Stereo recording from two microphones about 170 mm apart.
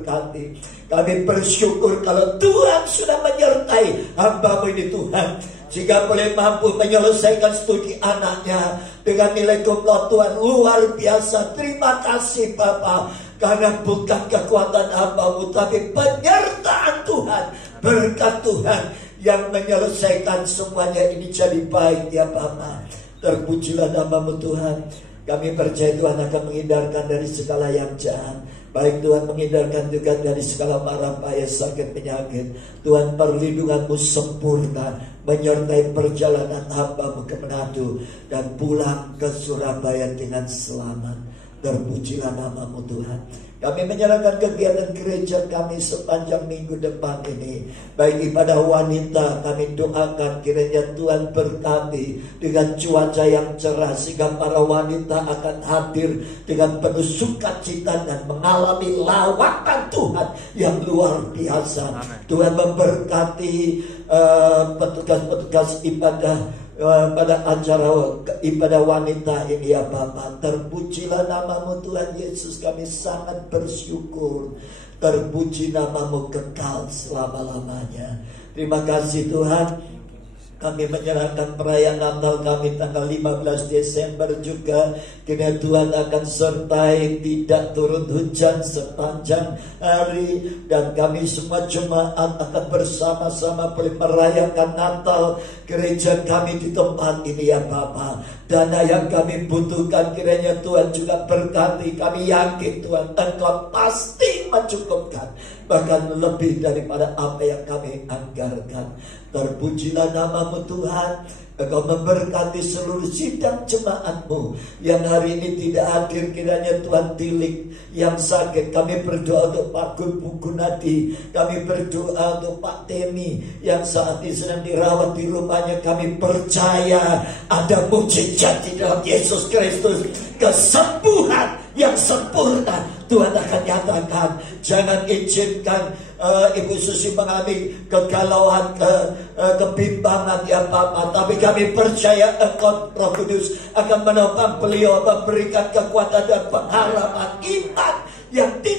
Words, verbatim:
Kami, kami bersyukur kalau Tuhan sudah menyertai hamba-Mu ini Tuhan, sehingga boleh mampu menyelesaikan studi anaknya dengan nilai kumlot Tuhan luar biasa. Terima kasih Bapa, karena bukan kekuatan hamba-Mu tapi penyertaan Tuhan, berkat Tuhan yang menyelesaikan semuanya ini jadi baik ya Bapa. Terpujilah nama-Mu Tuhan. Kami percaya Tuhan akan menghindarkan dari segala yang jahat. Baik Tuhan, menghindarkan juga dari segala marah, bahaya, sakit, penyakit. Tuhan, perlindungan-Mu sempurna menyertai perjalanan hamba-Mu ke Manado dan pulang ke Surabaya dengan selamat. Terpujilah nama-Mu Tuhan. Kami menyerahkan kegiatan gereja kami sepanjang minggu depan ini. Baik ibadah wanita, kami doakan kiranya Tuhan berkati dengan cuaca yang cerah, sehingga para wanita akan hadir dengan penuh sukacita dan mengalami lawatan Tuhan yang luar biasa. Amen. Tuhan memberkati petugas-petugas uh, ibadah Uh, pada acara ibadah wanita ini ya Bapa. Terpujilah nama-Mu Tuhan Yesus, kami sangat bersyukur. Terpuji nama-Mu kekal selama-lamanya. Terima kasih Tuhan. Kami menyerahkan perayaan Natal kami tanggal lima belas Desember juga. Kiranya Tuhan akan sertai, tidak turun hujan sepanjang hari, dan kami semua jemaat akan bersama-sama boleh merayakan Natal gereja kami di tempat ini ya Bapa. Dana yang kami butuhkan kiranya Tuhan juga berkati. Kami yakin Tuhan Engkau pasti mencukupkan, bahkan lebih daripada apa yang kami anggarkan. Terpujilah nama-Mu Tuhan. Engkau memberkati seluruh sidang jemaat-Mu yang hari ini tidak hadir. Kiranya Tuhan Tilik yang sakit, kami berdoa untuk Pak Gun Gunadi, kami berdoa untuk Pak Temi yang saat ini sedang dirawat di rumahnya. Kami percaya ada mujizat di dalam Yesus Kristus, kesembuhan yang sempurna Tuhan akan nyatakan. Jangan izinkan uh, Ibu Susi mengalami kegalauan, ke, uh, kebimbangan ya Bapak, tapi kami percaya Engkau Roh Kudus akan menopang beliau, memberikan kekuatan dan pengharapan iman yang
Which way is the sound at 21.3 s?
45° right (ahead or behind).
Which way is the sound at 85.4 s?
45° right (ahead or behind).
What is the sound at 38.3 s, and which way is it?
A man's voice, 45° right (ahead or behind).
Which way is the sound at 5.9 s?
45° right (ahead or behind).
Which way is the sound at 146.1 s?
45° right (ahead or behind).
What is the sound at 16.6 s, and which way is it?
Music, 45° right (ahead or behind).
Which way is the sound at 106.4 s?
45° right (ahead or behind).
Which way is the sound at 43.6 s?
45° right (ahead or behind).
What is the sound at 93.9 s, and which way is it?
Speech, 45° right (ahead or behind).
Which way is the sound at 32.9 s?
45° right (ahead or behind).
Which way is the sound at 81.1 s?
45° right (ahead or behind).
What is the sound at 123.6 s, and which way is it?
Speech, 45° right (ahead or behind).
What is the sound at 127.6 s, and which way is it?
Mantra, 45° right (ahead or behind).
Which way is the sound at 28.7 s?
50° right (ahead or behind).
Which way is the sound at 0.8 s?
45° right (ahead or behind).